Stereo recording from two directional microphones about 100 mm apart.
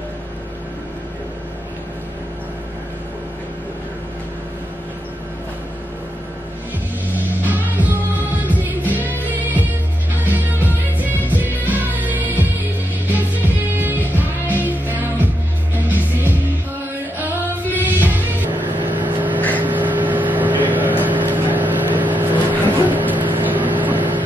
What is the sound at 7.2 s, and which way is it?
Music, 15° right (ahead or behind).